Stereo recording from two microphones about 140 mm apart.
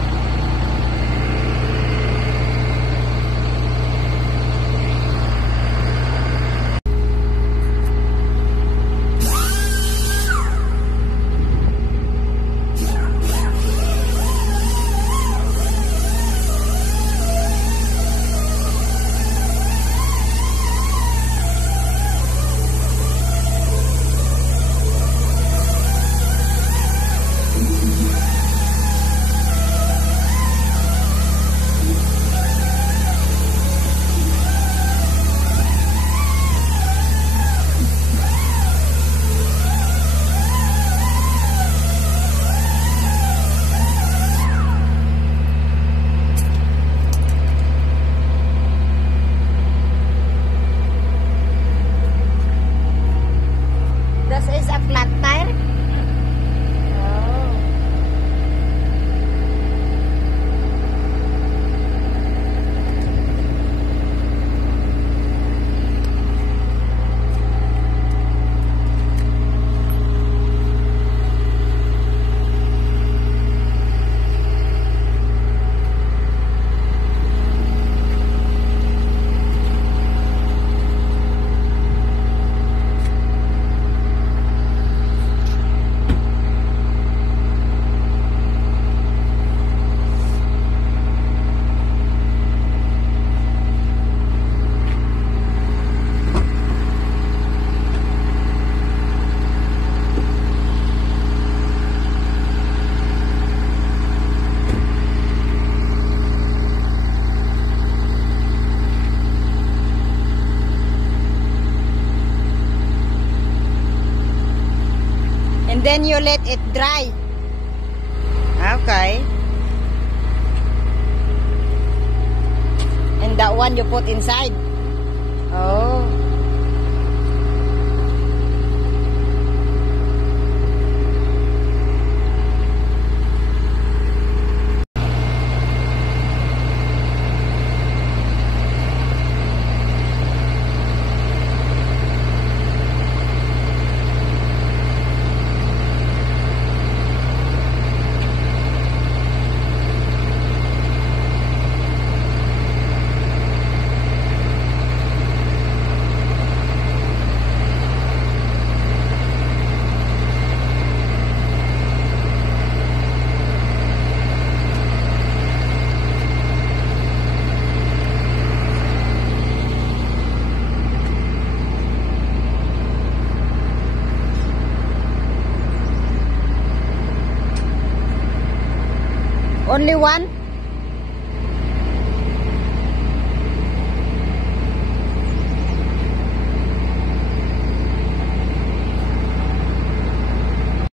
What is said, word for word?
Then you let it dry. Okay. And that one you put inside. Oh. Only one?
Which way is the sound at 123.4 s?
30° left (ahead or behind).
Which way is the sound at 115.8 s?
25° left (ahead or behind).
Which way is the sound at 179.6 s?
25° left (ahead or behind).